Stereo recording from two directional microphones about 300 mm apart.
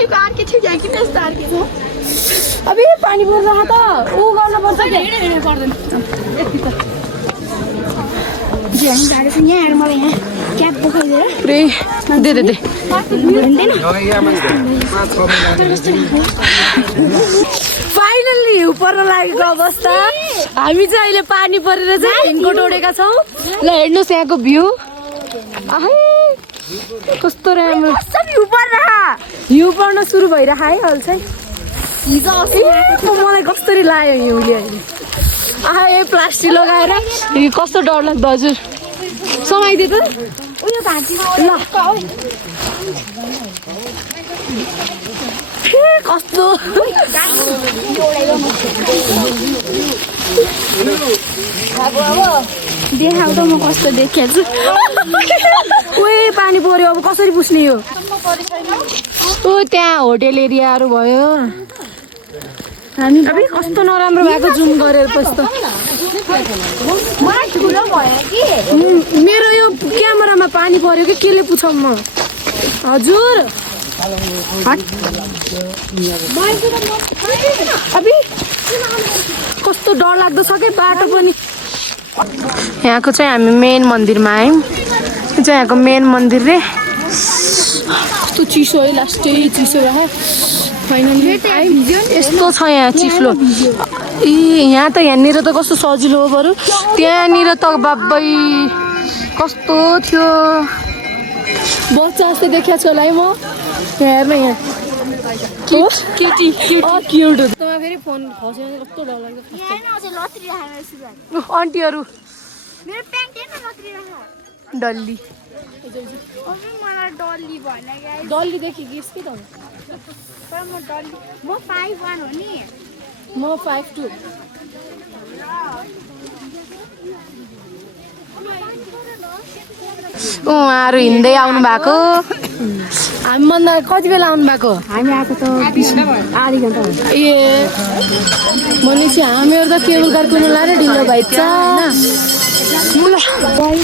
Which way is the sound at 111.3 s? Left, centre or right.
Centre.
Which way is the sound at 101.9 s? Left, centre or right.
Right.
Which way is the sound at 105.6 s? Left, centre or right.
Centre.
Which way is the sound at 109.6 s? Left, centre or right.
Centre.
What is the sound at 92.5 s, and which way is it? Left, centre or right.
Speech, centre.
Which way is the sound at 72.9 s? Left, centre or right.
Left.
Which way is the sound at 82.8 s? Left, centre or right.
Centre.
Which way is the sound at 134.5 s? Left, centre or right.
Right.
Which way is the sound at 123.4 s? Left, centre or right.
Centre.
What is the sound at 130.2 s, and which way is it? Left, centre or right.
Speech, centre.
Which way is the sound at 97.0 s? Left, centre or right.
Centre.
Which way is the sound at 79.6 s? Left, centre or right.
Left.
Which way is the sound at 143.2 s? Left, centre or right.
Centre.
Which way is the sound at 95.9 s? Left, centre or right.
Right.